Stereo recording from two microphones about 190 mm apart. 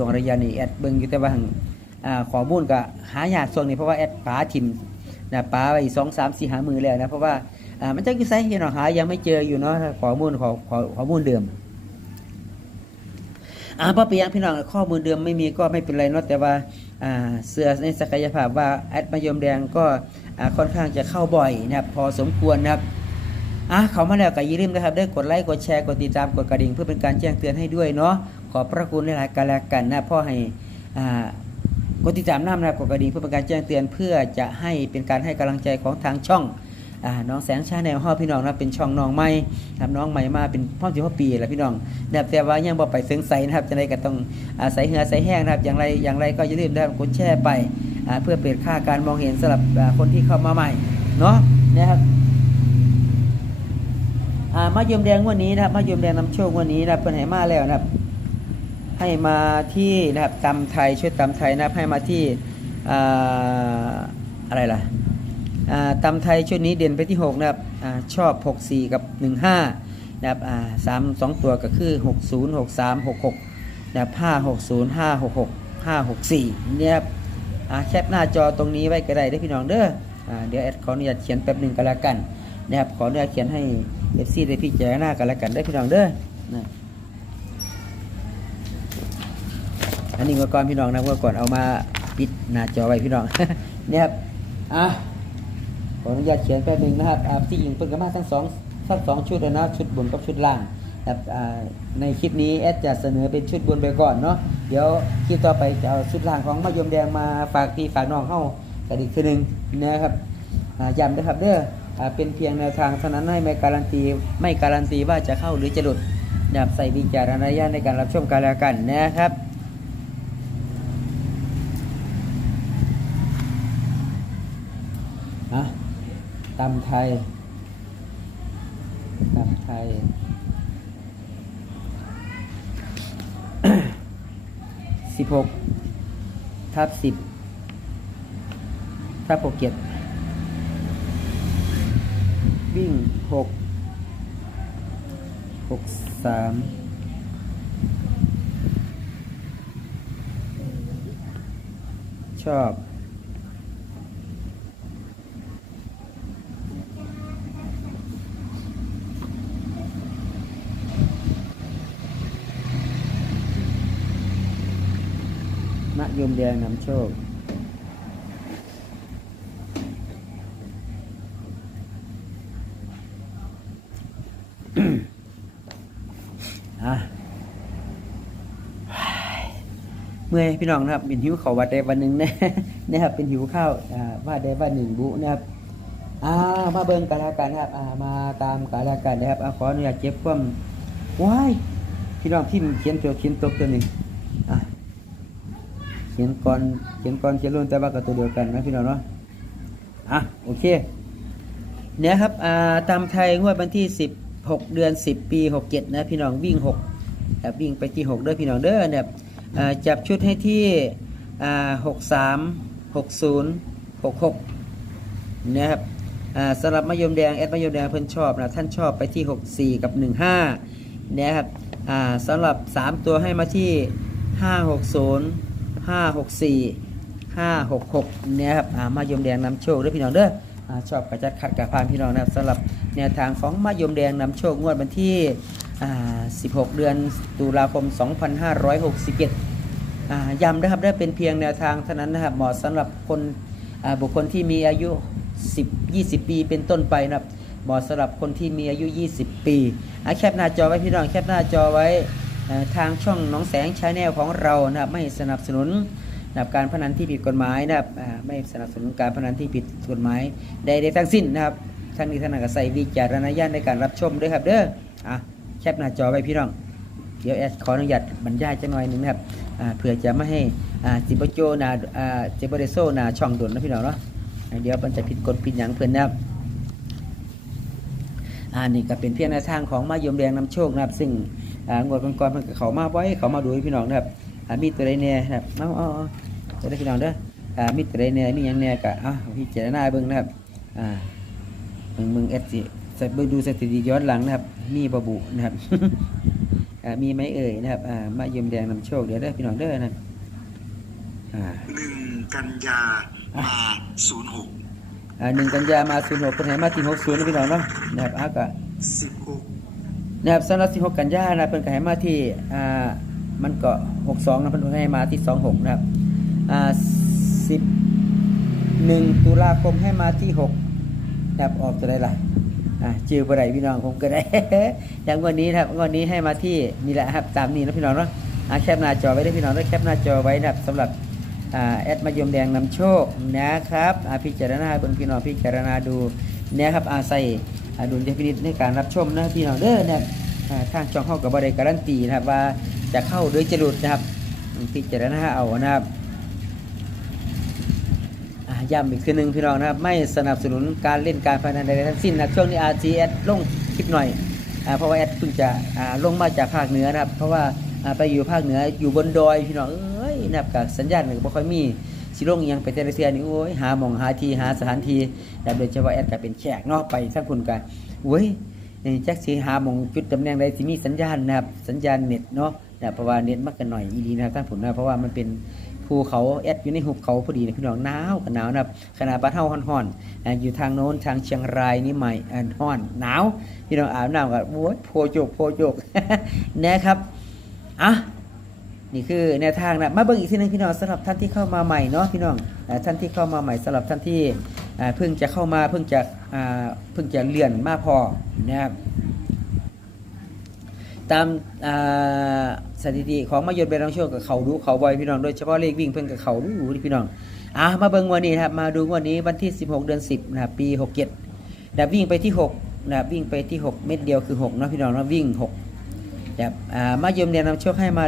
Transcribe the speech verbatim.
ช่วงระยะนี้แอดเบิ่งอยู่แต่ว่าอ่าข้อมูลก็หายากช่วงนี้เพราะว่าแอดป๋าถิ่มนะป๋าไว้สอง สาม สี่หามือแล้วนะเพราะว่าอ่ามันจักอยู่ไสพี่น้องหายังไม่เจออยู่เนาะข้อมูลของข้อมูลเดิมอ่าบ่เป็นหยังพี่น้องข้อมูลเดิมไม่มีก็ไม่เป็นไรเนาะแต่ว่าอ่าเสื้อในศักยภาพว่าแอดมะยมแดงก็อ่าค่อนข้างจะเข้าบ่อยนะครับพอสมควรนะครับอ่ะเข้ามาแล้วก็อย่าลืมนะครับได้กดไลค์กดแชร์กดติดตามกดกระดิ่งเพื่อเป็นการแจ้งเตือนให้ด้วยเนาะขอบพระคุณหลายๆกันแล้วกันนะพ่อให้อ่ากดติดตามน้ำนะครับกดกระดิ่งเพื่อเป็นการแจ้งเตือนเพื่อจะให้เป็นการให้กำลังใจของทางช่องอ่าน้องแสงชาแนลฮอพี่น้องนะเป็นช่องน้องใหม่ครับน้องใหม่มาเป็นพ่อสิบหกปีแล้วพี่น้องแบบแต่ว่ายังบ่ไปถึงใสนะครับจะได้ก็ต้องอาศัยเหือใส่แห้งนะครับอย่างไรอย่างไรก็อย่าลืมได้กดแชร์ไปอ่าเพื่อเปิดค่าการมองเห็นสำหรับคนที่เข้ามาใหม่เนาะนะครับอ่ามะยมแดงวันนี้นะครับมะยมแดงนำโชควันนี้นะครับเพิ่นให้มาแล้วนะครับให้มาที่นะครับตำไทยช่วยตำไทยนะครับให้มาที่อ่าอะไรล่ะอ่าตำไทยชุดนี้เด่นไปที่หกนะครับอ่าชอบหกสี่กับหนึ่งห้านะครับอ่าสาม สองตัวก็คือหกศูนย์ หกสาม หกหกนะครับห้าหกศูนย์ ห้าหกหก ห้าหกสี่เนี่ยครับอ่าแคปหน้าจอตรงนี้ไว้ก็ได้เด้อพี่น้องเด้ออ่าเดี๋ยวแอดขออนุญาตเขียนแป๊บนึงก็แล้วกันนะครับขออนุญาตเขียนให้ เอฟ ซี ได้พิจารณากันแล้วกันได้พี่น้องเด้อนะอันนี้เมื่อก่อนพี่น้องนะเมื่อก่อนเอามาปิดหน้าจอไว้พี่น้อง เนี่ยครับอ่ะขออนุญาตเขียนแป๊บนึงนะครับอ่าที่ยิงเพิ่นก็มาทั้งสองทั้งสองชุดเลยนะชุดบนกับชุดล่างครับอ่าในคลิปนี้แอดจะเสนอเป็นชุดบนไปก่อนเนาะเดี๋ยวคลิปต่อไปจะเอาชุดล่างของมะยมแดงมาฝากพี่ฝากน้องเฮากันอีกทีนึงนะครับอ่าย้ำนะครับเด้อเป็นเพียงแนวทางเท่านั้นไม่การันตีไม่การันตีว่าจะเข้าหรือจะหลุดอย่าใส่วิจารณญาณในการรับชมกันแล้วกันนะครับนะตำไทยตำไทย สิบหกทับสิบทับหกเจ็ดวิ่งหกหกสามชอบมะยมแดงนำโชคเมื่อพี่น้องนะครับเป็นหิวข้าววัดได้วันหนึ่งนะนะครับเป็นหิวข้าวว่าได้วันหนึ่งบุนะครับอ่ามาเบิ่งกันแล้วกันนะครับอ่ามาตามกันแล้วกันนะครับขออนุญาตเก็บความว้ายพี่น้องพิมพ์เขียนตัวเขียนตกตัวหนึ่งอ่าเขียนก่อนเขียนก่อนเขียนลงแต่ว่ากับตัวเดียวกันนะพี่น้องเนาะอ่ะโอเคเนี่ยครับอ่าตามไทยงวดวันที่สิบหกเดือนสิบปีหกเจ็ดนะพี่น้องวิ่งหกแบบวิ่งไปที่หกเด้อพี่น้องเด้อเนี่ย จับชุดให้ที่หกสามหกศูนย์หกหกนะครับสำหรับมะยมแดงแอดมะยมแดงเพิ่นชอบนะท่านชอบไปที่หกสี่กับหนึ่งห้านะครับสำหรับสามตัวให้มาที่ห้าหกศูนย์ ห้าหกสี่ ห้าหกหกนะครับมะยมแดงนำโชคด้วยพี่น้องเด้อชอบกระจัดขัดกระพานพี่น้องนะครับสำหรับแนวทางของมะยมแดงนำโชคงวดวันที่สิบหกเดือนตุลาคมสองพันห้าร้อยหกสิบเจ็ดย้ำนะครับได้เป็นเพียงแนวทางเท่านั้นนะครับเหมาะสำหรับคนบุคคลที่มีอายุสิบ ยี่สิบปีเป็นต้นไปนะครับเหมาะสำหรับคนที่มีอายุยี่สิบปีแคปหน้าจอไว้พี่น้องแคปหน้าจอไว้ทางช่องน้องแสงชาแนลของเรานะครับไม่สนับสนุนนะครับการพนันที่ผิดกฎหมายนะครับไม่สนับสนุนการพนันที่ผิดกฎหมายใดๆทั้งสิ้นนะครับท่านนี้ท่านก็ใส่วิจารณญาณในการรับชมด้วยครับเด้ออ่ะแคปหน้าจอไว้พี่น้องเดี๋ยวแอดขออนุญาตบรรยายจังหน่อยนึงนะครับเพื่อจะไม่ให้จิบโจนาจิบเดโซนาช่องดุนนะพี่น้องเนาะเดี๋ยวมันจะผิดกฎผิดหยังเพื่อนนะครับอันนี้ก็เป็นเพียงแนวทางของมะยมแดงนำโชคนะครับซึ่งงวดก่อนๆมันเขามาไว้เขามาดูพี่น้องนะครับมีตัวใดเนี่ยนะครับเอาเอาตัวใดพี่น้องเด้อมีตัวใดเนี่ยมีอย่างเนี่ยก็อ่ะพี่เจรนาเบิ้งนะครับอ่ามึงมึงเอสซีเบิ้งดูสถิติย้อนหลังนะครับมีบะบุนะครับมีไหมเอ่ยนะครับมะยมแดงนำโชคเดี๋ยวได้พี่น้องเด้อนะครับหนึ่งกันยามาศูนย์หกหนึ่งกันยามาศูนย์หกคนไหนมาที่หกศูนย์พี่น้องเนาะนะครับอ่ะก็สิบหกนะครับสำหรับสิบหกกันยานะเป็นไหนมาที่อ่ามันก็หกสองนะเป็นให้มาที่สองหกนะครับอ่าสิบหนึ่งตุลาคมให้มาที่หกนะครับออกตัวใดล่ะอ่าจื้อบ่ได้พี่น้องผมก็ได้อย่างวันนี้นะครับวันนี้ให้มาที่นี่แหละครับตามนี้นะพี่น้องเนาะอ่าแคปหน้าจอไว้ได้พี่น้องได้แคปหน้าจอไว้นะครับสำหรับอ่าแอดมะยมแดงนำโชคนะครับอ่าพิจารณาบนพี่น้องพิจารณาดูนะครับอาศัยอ่าดุลยพินิจในการรับชมนะพี่น้องเด้อนะครับอ่าทางช่องเฮาก็บ่ได้การันตีนะครับว่าจะเข้าโดยจะหลุดนะครับพิจารณาเอานะครับย้ำอีกทีหนึ่งพี่น้องนะครับไม่สนับสนุนการเล่นการพนันใดทั้งสิ้นนะช่วงนี้ อาร์ จี แอดลงคลิปหน่อยเพราะว่าแอดเพิ่งจะลงมาจากภาคเหนือนะครับเพราะว่าไปอยู่ภาคเหนืออยู่บนดอยพี่น้องเอ้ยนะครับกับสัญญาณก็บ่ค่อยมีสิลงยังไปเทเลเซียนี่โอ้ยหาหม่องหาทีหาสถานที่แต่โดยเฉพาะแอดก็เป็นแขกเนาะไปทั้งคนกันโอ้ยจักสิหาหม่องจุดตำแหน่งใดสิมีสัญญาณนะครับสัญญาณเน็ตเนาะเพราะว่าเน็ตมากกันหน่อยอีดีนะครับทั้งผลนะเพราะว่ามันเป็นภูเขาแอดอยู่ในหุบเขาพอดีนะพี่น้องหนาวกันหนาวนะครับขนาดบ้านเฮาฮ้อนๆอยู่ทางโน้นทางเชียงรายนี่ใหม่ฮ้อนหนาวพี่น้องอาบน้ำกันโอ้ยโพโจกโพโจกนะครับอ่ะนี่คือแนวทางนะมาเบิ่งอีกทีนึงพี่น้องสำหรับท่านที่เข้ามาใหม่เนาะพี่น้องท่านที่เข้ามาใหม่สำหรับท่านที่เพิ่งจะเข้ามาเพิ่งจะเพิ่งจะเลื่อนมาพอนะครับตามสถิติของมะยมแดงนำโชคกับเขาดูเขาบ่อยพี่น้องโดยเฉพาะเลขวิ่งเพิ่งกับเขาดูพี่น้องอ่ะมาเบิ่งวันนี้นะครับมาดูวันนี้วันที่สิบหกเดือนสิบนะครับปีหกเจ็ดดับวิ่งไปที่หกนะครับวิ่งไปที่หกเม็ดเดียวคือหกนะพี่น้องนะวิ่งหกแบบมะยมแดงนำโชคให้มา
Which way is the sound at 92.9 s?
Centre (ahead or behind).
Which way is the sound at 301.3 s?
Centre (ahead or behind).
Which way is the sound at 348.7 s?
Centre (ahead or behind).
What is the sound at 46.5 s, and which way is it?
Speech, centre (ahead or behind).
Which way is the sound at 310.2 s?
Centre (ahead or behind).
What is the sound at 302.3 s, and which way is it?
A man's voice, 5° right (ahead or behind).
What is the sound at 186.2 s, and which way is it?
Speech, 20° right (ahead or behind).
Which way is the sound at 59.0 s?
10° right (ahead or behind).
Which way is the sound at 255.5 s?
5° right (ahead or behind).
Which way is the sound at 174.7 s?
15° right (ahead or behind).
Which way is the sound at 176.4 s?
15° right (ahead or behind).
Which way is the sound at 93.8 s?
15° right (ahead or behind).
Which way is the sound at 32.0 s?
Centre (ahead or behind).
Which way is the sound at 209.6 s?
Centre (ahead or behind).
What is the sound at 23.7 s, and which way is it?
Speech, centre (ahead or behind).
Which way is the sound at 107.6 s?
Centre (ahead or behind).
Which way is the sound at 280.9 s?
10° right (ahead or behind).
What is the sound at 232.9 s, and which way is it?
Speech, 5° right (ahead or behind).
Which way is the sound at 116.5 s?
5° right (ahead or behind).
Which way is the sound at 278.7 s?
Centre (ahead or behind).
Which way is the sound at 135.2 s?
10° right (ahead or behind).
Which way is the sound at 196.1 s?
15° right (ahead or behind).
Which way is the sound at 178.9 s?
5° right (ahead or behind).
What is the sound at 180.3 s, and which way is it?
Speech, centre (ahead or behind).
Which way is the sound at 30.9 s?
10° left (ahead or behind).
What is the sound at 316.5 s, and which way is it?
Music, 5° right (ahead or behind).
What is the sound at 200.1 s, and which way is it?
Speech, 15° right (ahead or behind).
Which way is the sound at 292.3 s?
Centre (ahead or behind).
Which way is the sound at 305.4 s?
15° right (ahead or behind).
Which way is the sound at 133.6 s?
10° right (ahead or behind).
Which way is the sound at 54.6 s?
10° right (ahead or behind).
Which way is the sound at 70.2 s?
Centre (ahead or behind).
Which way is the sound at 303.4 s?
35° right (ahead or behind).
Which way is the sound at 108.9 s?
15° right (ahead or behind).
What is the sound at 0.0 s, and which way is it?
A man's voice, centre (ahead or behind).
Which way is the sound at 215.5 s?
Centre (ahead or behind).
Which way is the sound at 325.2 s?
5° right (ahead or behind).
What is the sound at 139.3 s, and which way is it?
Speech, 10° right (ahead or behind).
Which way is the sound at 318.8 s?
15° right (ahead or behind).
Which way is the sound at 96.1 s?
25° right (ahead or behind).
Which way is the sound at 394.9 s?
Centre (ahead or behind).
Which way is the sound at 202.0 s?
Centre (ahead or behind).